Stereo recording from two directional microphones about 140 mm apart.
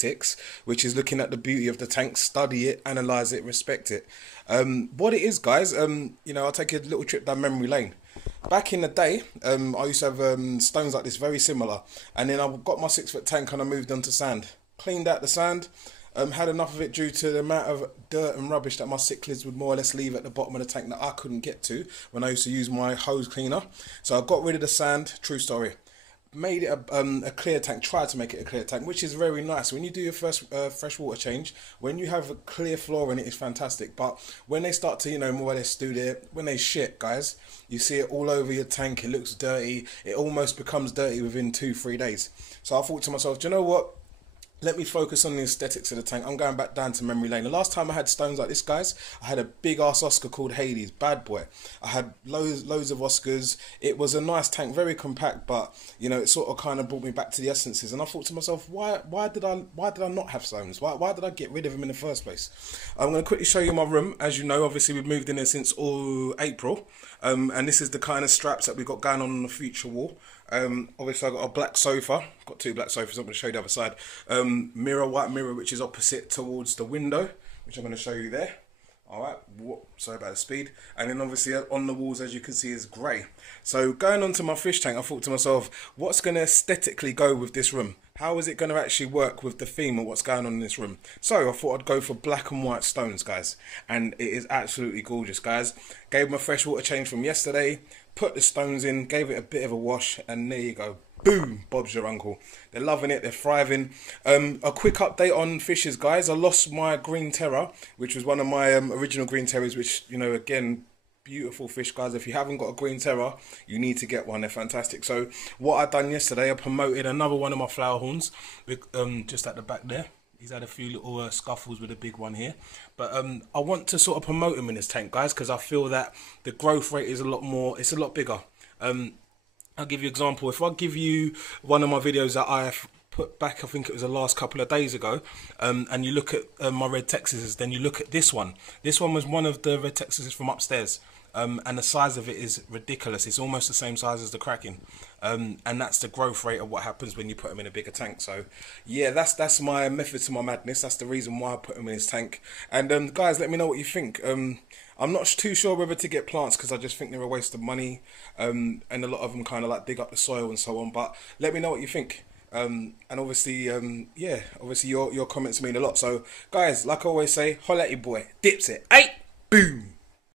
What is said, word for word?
tactics, which is looking at the beauty of the tank, study it, analyze it, respect it. Um, what it is, guys, um, you know, I'll take a little trip down memory lane. Back in the day, um, I used to have um, stones like this, very similar. And then I got my six foot tank and I moved on to sand. Cleaned out the sand, um, had enough of it due to the amount of dirt and rubbish that my cichlids would more or less leave at the bottom of the tank that I couldn't get to when I used to use my hose cleaner. So I got rid of the sand, true story. Made it a, um, a clear tank, tried to make it a clear tank, which is very nice. When you do your first uh, freshwater change, when you have a clear floor in it, it's fantastic. But when they start to, you know, more or less do their, when they shit, guys, you see it all over your tank, it looks dirty, it almost becomes dirty within two, three days. So I thought to myself, do you know what? Let me focus on the aesthetics of the tank. I'm going back down to memory lane. The last time I had stones like this, guys, I had a big ass Oscar called Hades, bad boy. I had loads, loads of Oscars. It was a nice tank, very compact, but you know, it sort of kind of brought me back to the essences. And I thought to myself, why, why did I, why did I not have stones? Why, why did I get rid of them in the first place? I'm going to quickly show you my room. As you know, obviously we've moved in there since all April, um, and this is the kind of straps that we got going on on the future wall. Um, obviously I've got a black sofa, got two black sofas, I'm going to show you the other side. Um, mirror, white mirror, which is opposite towards the window, which I'm going to show you there. Alright, sorry about the speed. And then obviously on the walls, as you can see, is grey. So going on to my fish tank, I thought to myself, what's going to aesthetically go with this room? How is it going to actually work with the theme of what's going on in this room? So I thought I'd go for black and white stones, guys. And it is absolutely gorgeous, guys. Gave them a freshwater change from yesterday. Put the stones in, gave it a bit of a wash, and there you go. Boom, Bob's your uncle. They're loving it, they're thriving. Um, a quick update on fishes, guys. I lost my green terror, which was one of my um, original green terrors, which, you know, again, beautiful fish, guys. If you haven't got a green terror, you need to get one. They're fantastic. So what I done yesterday, I promoted another one of my flower horns, um, just at the back there. He's had a few little uh, scuffles with a big one here. But um, I want to sort of promote him in this tank, guys, because I feel that the growth rate is a lot more, it's a lot bigger. Um, I'll give you an example. If I give you one of my videos that I have put back, I think it was the last couple of days ago, um, and you look at uh, my red Texases, then you look at this one. This one was one of the red Texases from upstairs. Um, and the size of it is ridiculous. It's almost the same size as the Kraken, um, and that's the growth rate of what happens when you put them in a bigger tank. So yeah, that's that's my method to my madness. That's the reason why I put them in this tank. And um, guys, let me know what you think. um, I'm not too sure whether to get plants because I just think they're a waste of money, um, and a lot of them kind of like dig up the soil and so on. But let me know what you think. Um, and obviously, um, yeah, obviously your your comments mean a lot. So guys, like I always say, holla at your boy, Dipset, hey, boom.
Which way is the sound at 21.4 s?
30° right (ahead or behind).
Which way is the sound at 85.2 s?
Centre (ahead or behind).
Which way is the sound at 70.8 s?
15° left (ahead or behind).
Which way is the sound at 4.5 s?
10° right (ahead or behind).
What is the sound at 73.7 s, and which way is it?
Speech, centre (ahead or behind).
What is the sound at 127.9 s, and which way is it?
Speech, 15° right (ahead or behind).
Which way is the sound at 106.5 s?
5° right (ahead or behind).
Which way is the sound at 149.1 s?
Centre (ahead or behind).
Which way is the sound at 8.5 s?
35° right (ahead or behind).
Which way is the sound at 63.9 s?
15° right (ahead or behind).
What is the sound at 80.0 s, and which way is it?
Speech, 5° right (ahead or behind).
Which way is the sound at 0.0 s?
10° right (ahead or behind).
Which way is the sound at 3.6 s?
25° right (ahead or behind).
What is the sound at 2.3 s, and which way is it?
Speech, 20° right (ahead or behind).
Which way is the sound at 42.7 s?
35° right (ahead or behind).